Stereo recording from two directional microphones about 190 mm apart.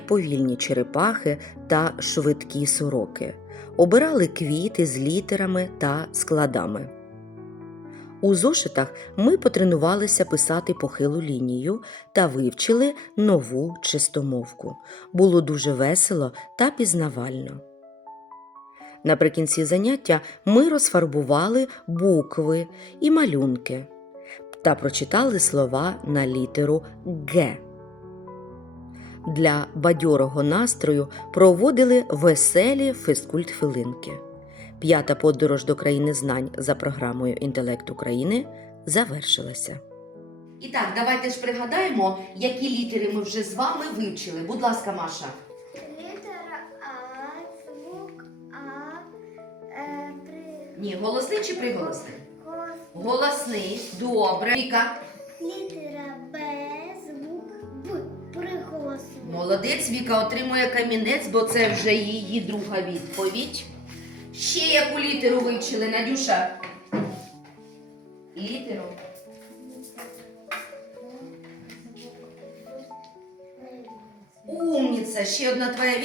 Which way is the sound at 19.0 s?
20° left (ahead or behind).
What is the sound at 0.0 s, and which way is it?
Speech, 20° left (ahead or behind).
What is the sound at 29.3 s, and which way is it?
Speech, 25° left (ahead or behind).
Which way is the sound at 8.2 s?
20° left (ahead or behind).